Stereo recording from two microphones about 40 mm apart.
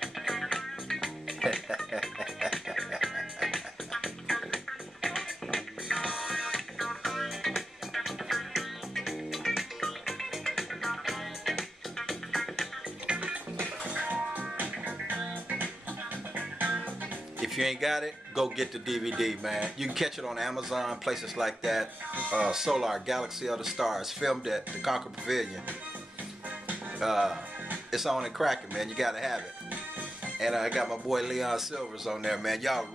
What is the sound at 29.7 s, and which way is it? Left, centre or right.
Music, right.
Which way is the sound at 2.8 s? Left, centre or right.
Centre.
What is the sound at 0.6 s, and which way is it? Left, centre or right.
Music, centre.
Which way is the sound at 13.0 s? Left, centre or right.
Right.